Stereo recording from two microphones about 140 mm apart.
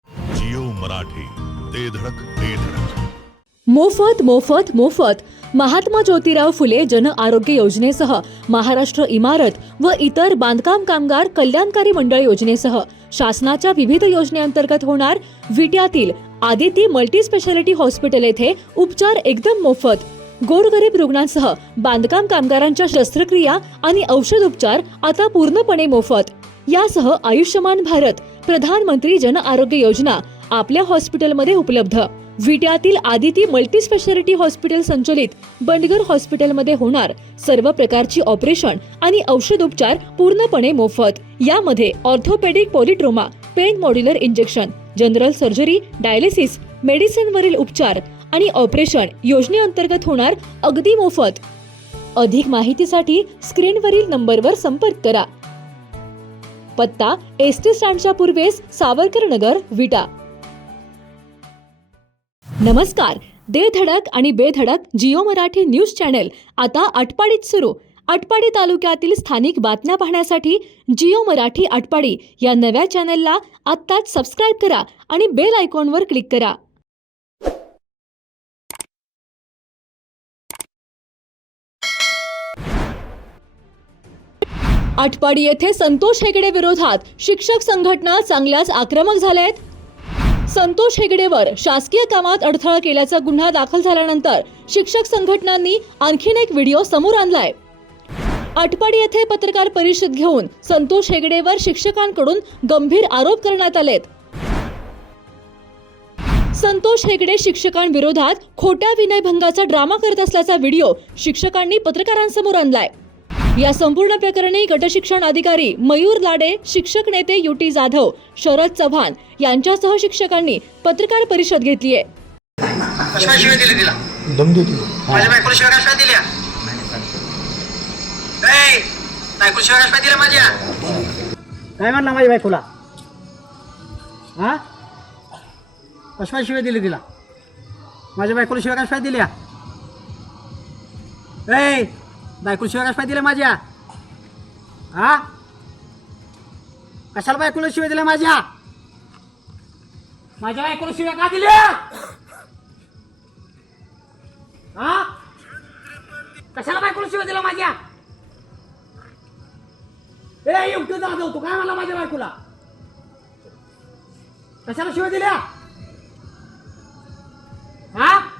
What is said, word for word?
जिओ मराठी, ते धडक ते धडक. मोफत मोफत मोफत महात्मा ज्योतिराव फुले जन आरोग्य योजनेसह महाराष्ट्र इमारत व इतर बांधकाम कामगार कल्याणकारी मंडळ योजनेसह शासनाच्या विविध योजनेअंतर्गत होणार विट्यातील आदिती मल्टी स्पेशालिटी हॉस्पिटल येथे उपचार एकदम मोफत. गोरगरीब रुग्णांसह बांधकाम कामगारांच्या शस्त्रक्रिया आणि औषध उपचार आता पूर्णपणे मोफत. यासह आयुष्यमान भारत प्रधानमंत्री जन आरोग्य योजना आपल्या हॉस्पिटलमध्ये उपलब्ध. विट्यातील आदिती मल्टी स्पेशालिटी हॉस्पिटल संचलित बंडगर हॉस्पिटलमध्ये होणार सर्व प्रकारची ऑपरेशन आणि औषध उपचार पूर्णपणे मोफत. यामध्ये orthopaedic, पॉलिट्रोमा, pen modular injection, general surgery, dialysis, medicine वरील उपचार आणि ऑपरेशन योजनेअंतर्गत होणार अगदी मोफत. अधिक माहितीसाठी स्क्रीनवरील नंबरवर संपर्क करा. पत्ता एसटी स्टँडच्या पूर्वेस सावरकर नगर, विटा. नमस्कार. दे धडक आणि बेधडक जिओ मराठी न्यूज चॅनल आता आटपाडीत सुरू. आटपाडी तालुक्यातील स्थानिक बातम्या पाहण्यासाठी जिओ मराठी आटपाडी या नव्या चॅनलला आत्ताच सबस्क्राईब करा आणि बेल आयकॉनवर क्लिक करा. आटपाडी येथे संतोष हेगडे विरोधात शिक्षक संघटना चांगल्याच आक्रमक झाल्यात. संतोष हेगडेवर शासकीय कामात अडथळा केल्याचा गुन्हा दाखल झाल्यानंतर शिक्षक संघटनांनी आणखीन एक व्हिडिओ समोर आणलाय. आटपाडी येथे पत्रकार परिषद घेऊन संतोष हेगडेवर शिक्षकांकडून गंभीर आरोप करण्यात आलेत. संतोष हेगडे शिक्षकांविरोधात खोट्या विनयभंगाचा ड्रामा करत असल्याचा व्हिडिओ शिक्षकांनी पत्रकारांसमोर आणलाय. या संपूर्ण प्रकरणी गटशिक्षण अधिकारी मयूर लाडे, शिक्षक नेते युटी जाधव, शरद चव्हाण यांच्यासह शिक्षकांनी पत्रकार परिषद घेतली आहे. काय म्हणला माझ्या बायकोला? हा, कशा शिवाय दिली तिला? माझ्या बायकोला शिवाय कशा दिल्या? ए बायकोला शिवाय कशा दिल्या माझ्या? हा, कशाला बायकोला शिवाय दिल्या माझ्या? माझ्या बायकोला शिवाय का दिल्या? हा, कशाला बायकोला शिवाय दिल्या माझ्या? ए युक्ती जाधव, तू काय म्हणला माझ्या बायकोला? कशाला शिवाय दिल्या? हा,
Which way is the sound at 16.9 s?
25° right (ahead or behind).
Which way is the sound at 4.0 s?
25° right (ahead or behind).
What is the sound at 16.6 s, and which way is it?
Speech, 40° right (ahead or behind).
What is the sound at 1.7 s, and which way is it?
Speech, centre (ahead or behind).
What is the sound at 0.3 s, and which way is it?
Music, centre (ahead or behind).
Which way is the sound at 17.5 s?
35° right (ahead or behind).